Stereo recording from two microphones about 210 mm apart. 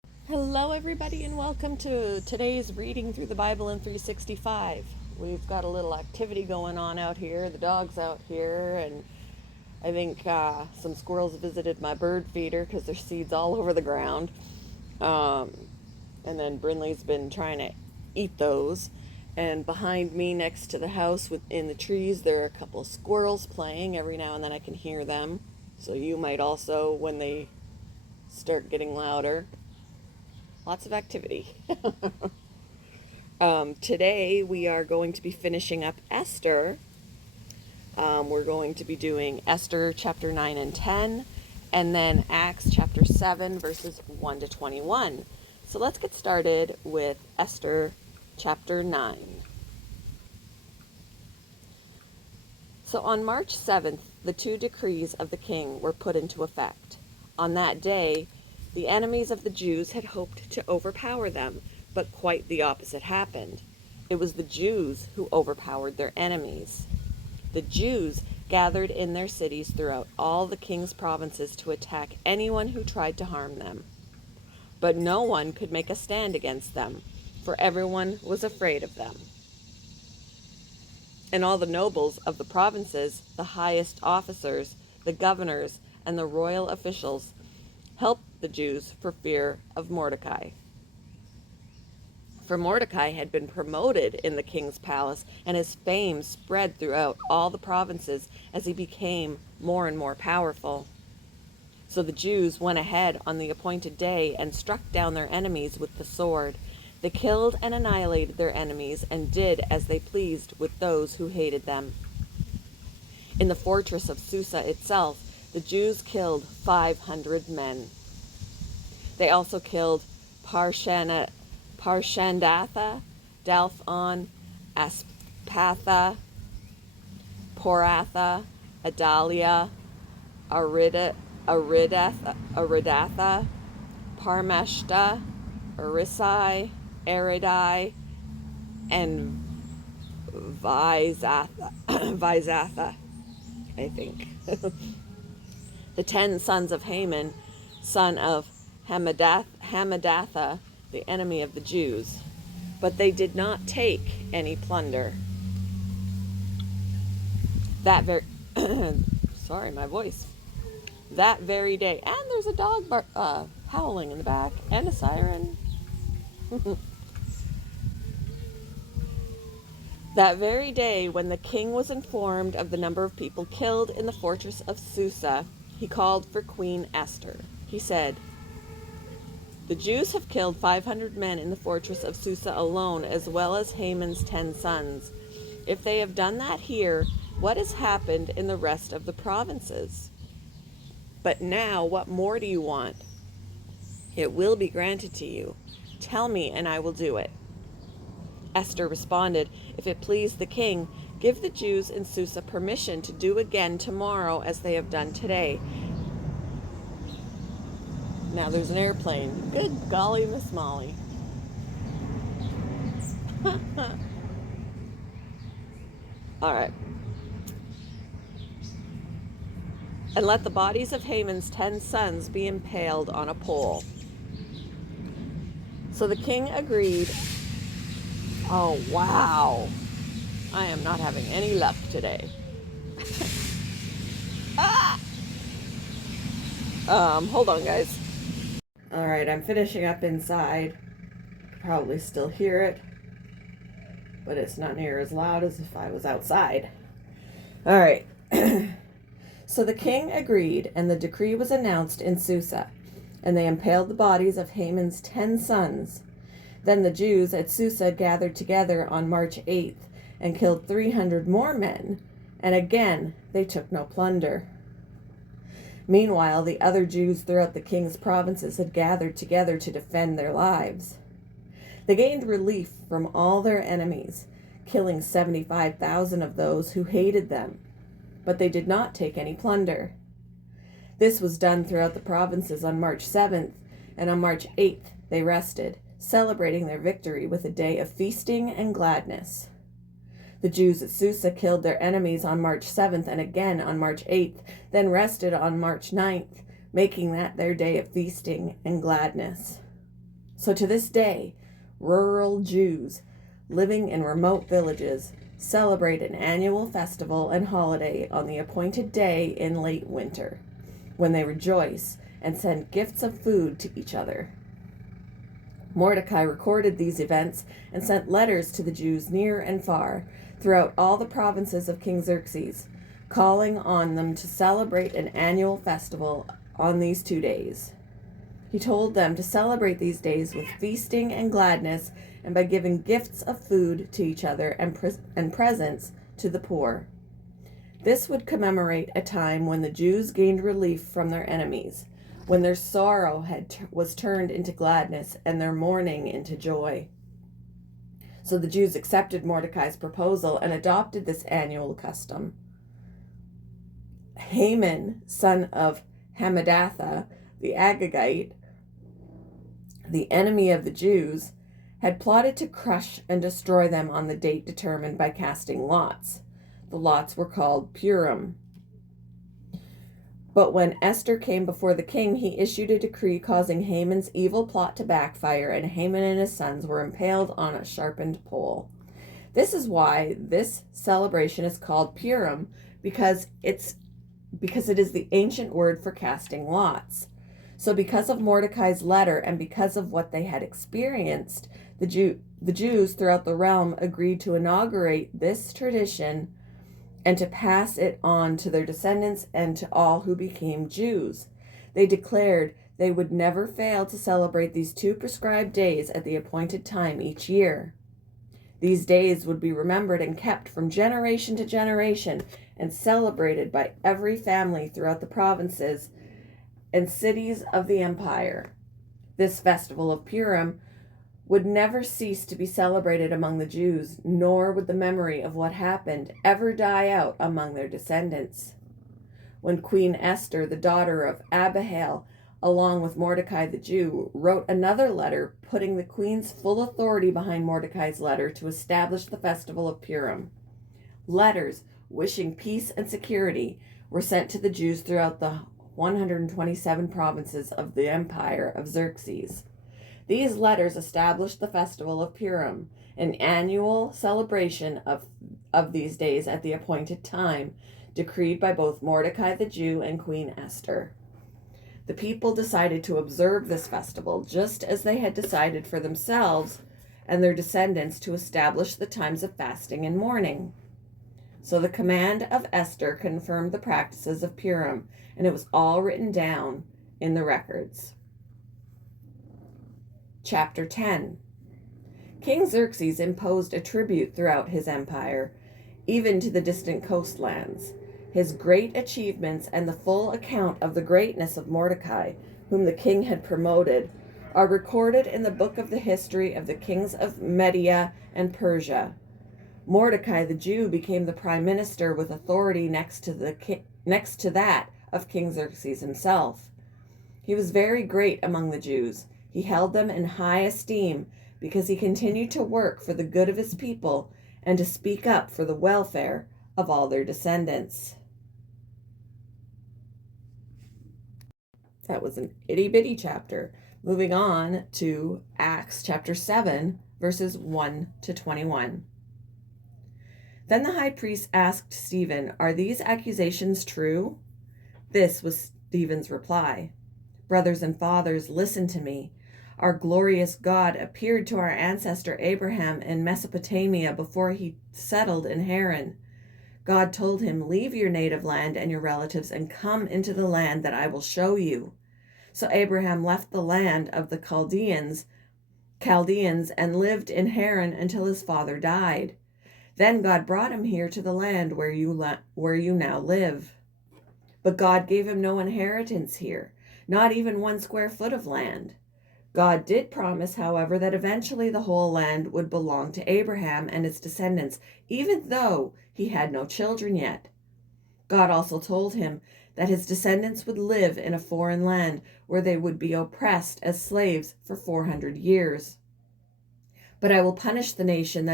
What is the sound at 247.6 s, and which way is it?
Speech, 20° right (ahead or behind).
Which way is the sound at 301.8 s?
35° right (ahead or behind).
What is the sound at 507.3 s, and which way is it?
Speech, 30° right (ahead or behind).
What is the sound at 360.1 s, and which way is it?
Speech, 55° right (ahead or behind).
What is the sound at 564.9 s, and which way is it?
A woman's voice, 35° right (ahead or behind).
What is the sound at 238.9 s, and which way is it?
Speech, 35° right (ahead or behind).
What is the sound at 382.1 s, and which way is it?
A woman's voice, 35° right (ahead or behind).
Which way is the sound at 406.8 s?
60° right (ahead or behind).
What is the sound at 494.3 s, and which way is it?
A woman's voice, 30° right (ahead or behind).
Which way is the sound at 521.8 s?
30° right (ahead or behind).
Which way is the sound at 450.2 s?
30° right (ahead or behind).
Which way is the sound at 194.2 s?
30° right (ahead or behind).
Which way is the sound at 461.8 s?
30° right (ahead or behind).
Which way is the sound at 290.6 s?
25° right (ahead or behind).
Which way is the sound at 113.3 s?
25° right (ahead or behind).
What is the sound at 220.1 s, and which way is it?
Speech, 25° right (ahead or behind).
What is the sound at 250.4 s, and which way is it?
A woman's voice, 25° right (ahead or behind).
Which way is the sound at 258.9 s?
30° right (ahead or behind).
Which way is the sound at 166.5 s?
30° right (ahead or behind).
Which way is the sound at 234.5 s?
30° right (ahead or behind).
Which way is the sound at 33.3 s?
35° right (ahead or behind).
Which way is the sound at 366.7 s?
60° right (ahead or behind).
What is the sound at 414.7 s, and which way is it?
A woman's voice, 35° right (ahead or behind).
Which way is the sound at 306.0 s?
25° right (ahead or behind).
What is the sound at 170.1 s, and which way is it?
Speech, 25° right (ahead or behind).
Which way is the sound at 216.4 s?
25° right (ahead or behind).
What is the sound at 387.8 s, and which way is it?
A woman's voice, 20° right (ahead or behind).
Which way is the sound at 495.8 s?
35° right (ahead or behind).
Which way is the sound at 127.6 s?
30° right (ahead or behind).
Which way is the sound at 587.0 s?
30° right (ahead or behind).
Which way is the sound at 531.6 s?
30° right (ahead or behind).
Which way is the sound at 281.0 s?
25° right (ahead or behind).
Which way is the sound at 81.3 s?
30° right (ahead or behind).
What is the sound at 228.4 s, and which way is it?
Speech, 25° right (ahead or behind).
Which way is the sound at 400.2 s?
60° right (ahead or behind).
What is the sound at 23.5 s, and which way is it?
Speech, 35° right (ahead or behind).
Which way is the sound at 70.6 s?
25° right (ahead or behind).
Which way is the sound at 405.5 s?
25° right (ahead or behind).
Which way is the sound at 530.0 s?
30° right (ahead or behind).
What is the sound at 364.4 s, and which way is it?
Speech, 25° right (ahead or behind).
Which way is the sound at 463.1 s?
35° right (ahead or behind).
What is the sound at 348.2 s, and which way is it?
Speech, 30° right (ahead or behind).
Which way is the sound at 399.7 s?
65° right (ahead or behind).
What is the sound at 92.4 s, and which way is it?
Speech, 25° right (ahead or behind).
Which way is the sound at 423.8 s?
35° right (ahead or behind).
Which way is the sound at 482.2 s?
30° right (ahead or behind).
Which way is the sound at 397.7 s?
25° right (ahead or behind).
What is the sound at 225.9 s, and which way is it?
Speech, 25° right (ahead or behind).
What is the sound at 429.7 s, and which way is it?
Speech, 30° right (ahead or behind).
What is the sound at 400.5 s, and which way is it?
Speech, 25° right (ahead or behind).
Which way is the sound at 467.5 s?
35° right (ahead or behind).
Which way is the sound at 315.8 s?
30° right (ahead or behind).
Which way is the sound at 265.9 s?
25° right (ahead or behind).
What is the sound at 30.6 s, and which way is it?
Speech, 30° right (ahead or behind).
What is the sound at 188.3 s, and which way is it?
Speech, 30° right (ahead or behind).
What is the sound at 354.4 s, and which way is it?
Speech, 20° right (ahead or behind).